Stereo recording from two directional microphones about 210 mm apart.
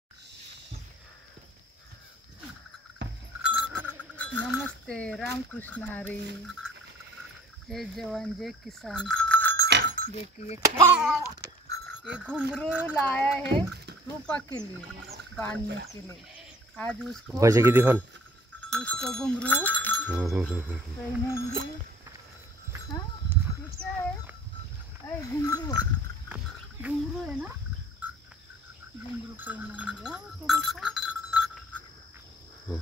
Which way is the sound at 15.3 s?
5° left (ahead or behind).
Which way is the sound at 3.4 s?
5° right (ahead or behind).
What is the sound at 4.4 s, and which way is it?
Speech, 5° left (ahead or behind).